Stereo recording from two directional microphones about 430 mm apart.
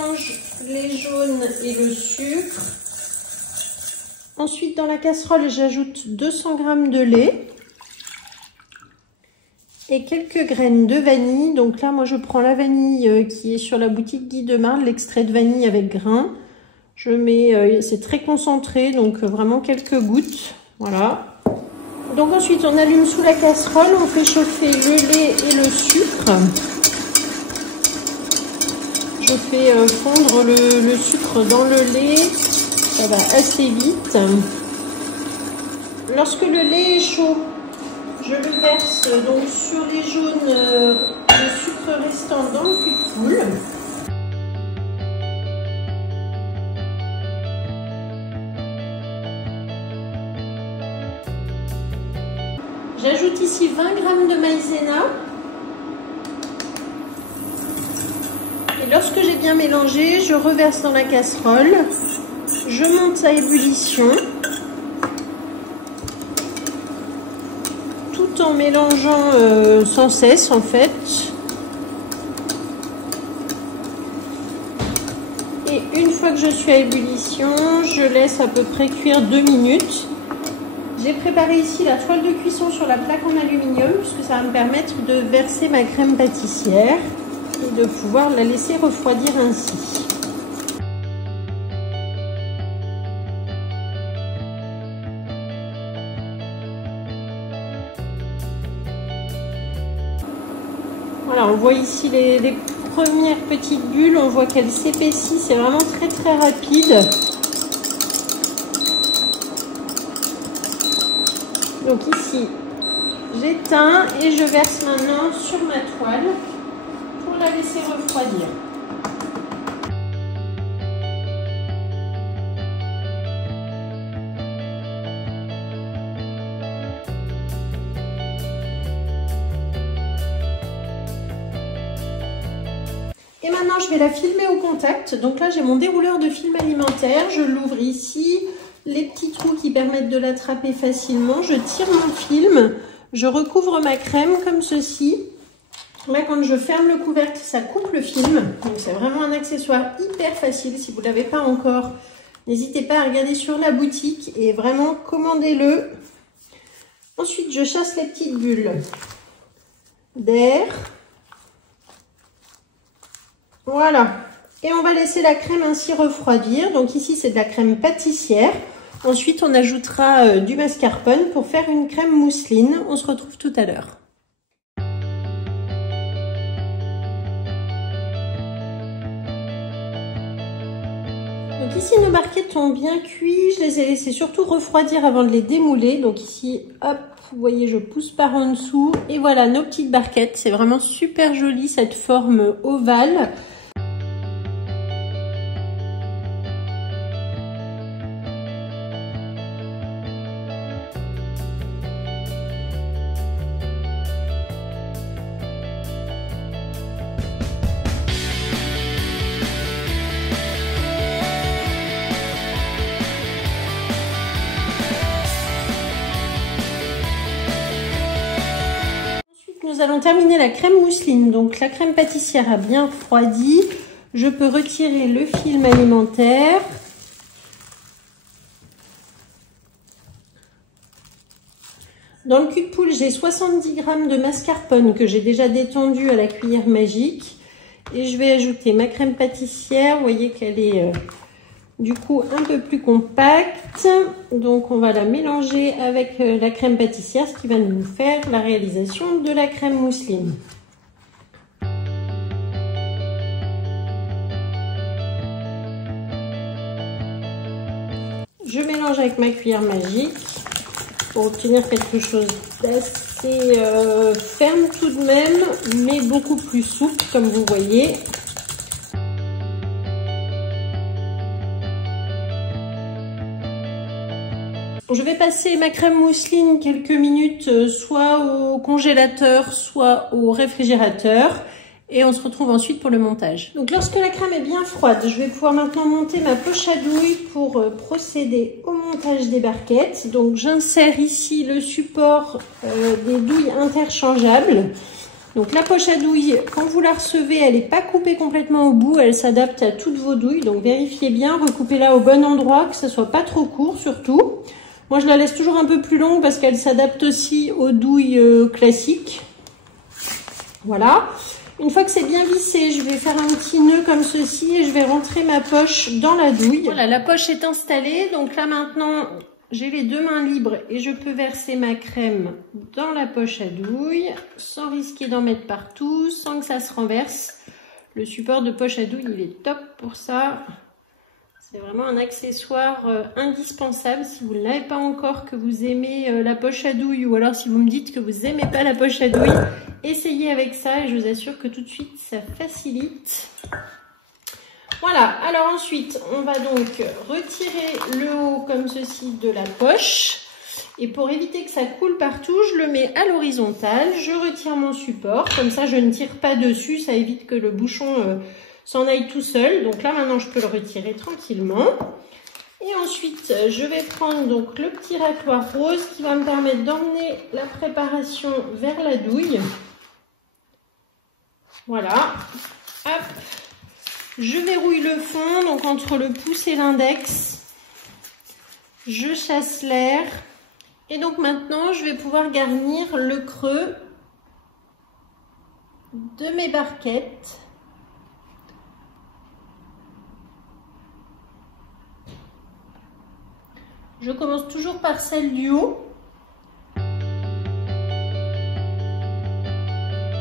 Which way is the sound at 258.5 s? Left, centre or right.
Centre.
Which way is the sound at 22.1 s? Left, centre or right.
Centre.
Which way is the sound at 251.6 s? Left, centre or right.
Centre.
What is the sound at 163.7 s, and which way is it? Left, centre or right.
A woman's voice, centre.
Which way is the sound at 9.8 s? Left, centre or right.
Centre.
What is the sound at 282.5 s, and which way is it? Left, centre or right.
A woman's voice, centre.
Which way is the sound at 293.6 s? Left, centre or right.
Centre.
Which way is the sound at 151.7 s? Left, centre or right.
Centre.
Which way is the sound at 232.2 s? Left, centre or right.
Centre.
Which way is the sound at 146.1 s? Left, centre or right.
Centre.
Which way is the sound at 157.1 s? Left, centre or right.
Centre.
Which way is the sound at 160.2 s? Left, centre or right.
Centre.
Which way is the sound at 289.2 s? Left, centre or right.
Centre.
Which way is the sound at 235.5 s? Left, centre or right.
Centre.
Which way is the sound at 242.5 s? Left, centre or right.
Centre.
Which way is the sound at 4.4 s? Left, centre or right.
Centre.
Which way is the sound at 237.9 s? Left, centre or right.
Centre.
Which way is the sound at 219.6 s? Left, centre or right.
Centre.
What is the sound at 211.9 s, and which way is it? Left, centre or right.
Music, centre.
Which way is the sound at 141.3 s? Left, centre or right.
Centre.